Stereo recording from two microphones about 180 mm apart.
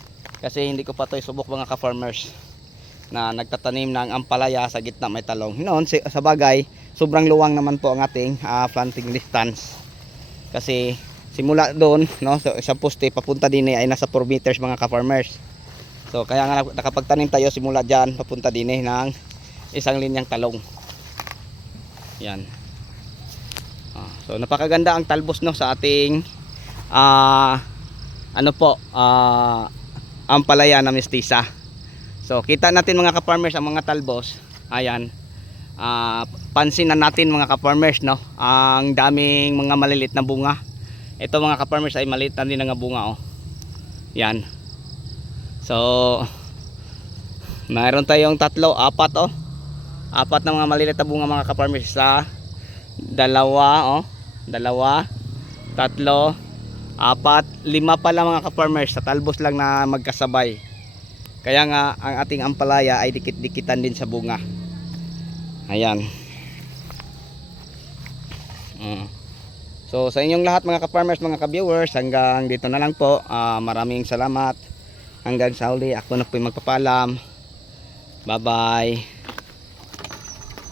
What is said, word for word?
Kasi hindi ko pa ito isubok mga ka-farmers na nagtatanim ng ampalaya sa gitna may talong. Noon sa bagay, sobrang luwang naman po ang ating uh, planting distance. Kasi simula doon, no, so, sa poste papunta din ay nasa four meters mga ka-farmers. So kaya nga nakapagtanim tayo simula diyan papunta din eh ng isang linyang talong. Yan. Uh, so napakaganda ang talbos no sa ating uh, ano po, uh, ampalaya na mestiza. So kita natin mga ka-farmers ang mga talbos. Ayan. Uh, pansinan natin mga ka-farmers no, ang daming mga malilit na bunga. Ito mga ka-farmers ay maliit na din ang bunga oh. Yan. So mayroon tayong tatlo, apat oh. Apat na mga malilit na bunga mga ka-farmers. Isa, dalawa oh, dalawa, tatlo, apat, lima pala mga ka-farmers sa talbos lang na magkasabay. Kaya nga ang ating ampalaya ay dikit-dikitan din sa bunga. Ayan. Mm. So sa inyong lahat mga ka-farmers, mga ka-viewers, hanggang dito na lang po. Uh, maraming salamat. Hanggang sa uli, ako na po yung magpapalam. Bye bye.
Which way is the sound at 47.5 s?
5° right (ahead or behind).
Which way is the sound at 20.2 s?
Centre (ahead or behind).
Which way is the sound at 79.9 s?
10° right (ahead or behind).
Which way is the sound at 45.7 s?
Centre (ahead or behind).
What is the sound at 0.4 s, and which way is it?
Speech, 5° left (ahead or behind).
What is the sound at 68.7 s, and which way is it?
Livestock, 5° left (ahead or behind).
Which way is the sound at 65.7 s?
Centre (ahead or behind).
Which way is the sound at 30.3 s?
10° left (ahead or behind).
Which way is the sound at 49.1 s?
10° left (ahead or behind).